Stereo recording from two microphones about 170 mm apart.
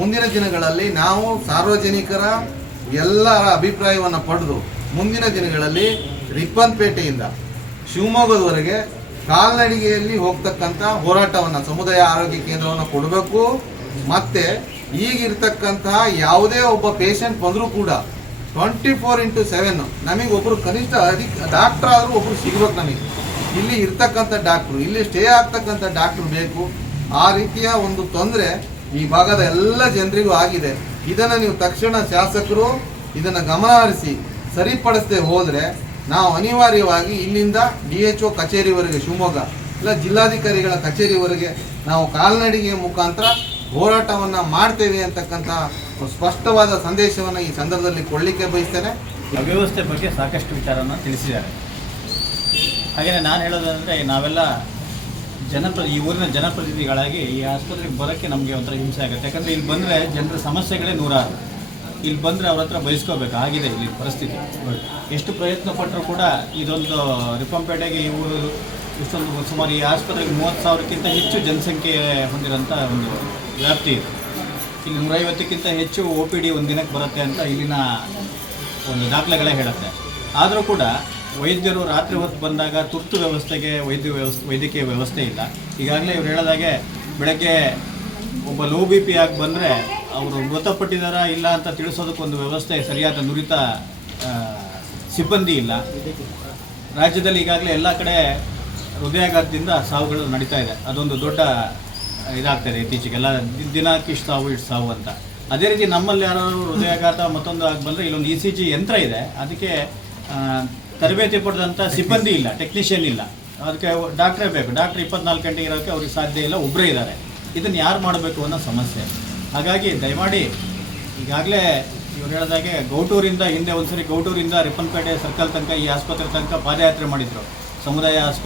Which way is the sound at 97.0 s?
30° right (ahead or behind).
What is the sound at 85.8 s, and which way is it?
A man's voice, 20° right (ahead or behind).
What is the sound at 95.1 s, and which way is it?
A man's voice, 25° right (ahead or behind).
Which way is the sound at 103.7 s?
25° right (ahead or behind).